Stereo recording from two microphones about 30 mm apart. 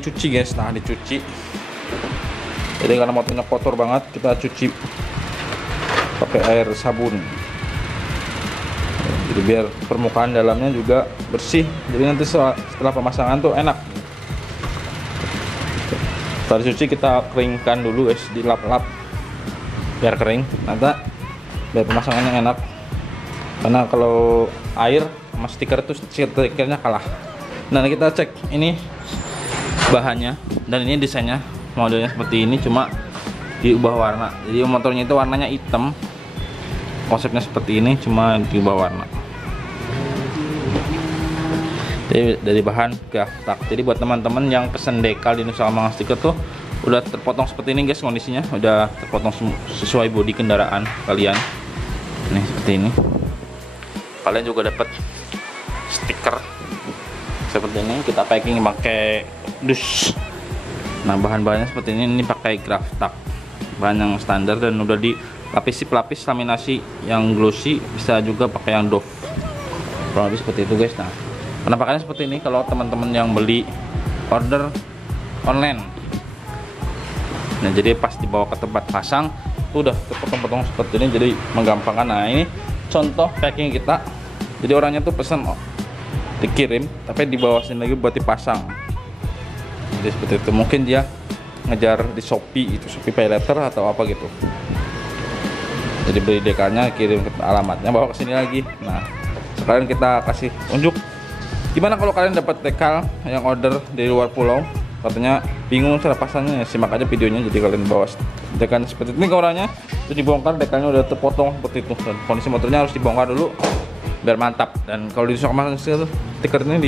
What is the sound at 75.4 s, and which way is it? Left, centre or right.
Speech, right.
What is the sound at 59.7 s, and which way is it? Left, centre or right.
Speech, centre.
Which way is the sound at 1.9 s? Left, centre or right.
Centre.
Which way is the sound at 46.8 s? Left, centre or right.
Centre.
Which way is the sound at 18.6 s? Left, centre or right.
Centre.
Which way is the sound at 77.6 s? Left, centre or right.
Right.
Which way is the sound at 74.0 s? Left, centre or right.
Centre.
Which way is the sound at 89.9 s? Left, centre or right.
Centre.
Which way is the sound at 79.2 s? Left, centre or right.
Centre.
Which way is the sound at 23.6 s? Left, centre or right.
Centre.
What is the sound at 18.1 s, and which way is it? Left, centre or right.
Speech, right.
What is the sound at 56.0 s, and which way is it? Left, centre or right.
Music, centre.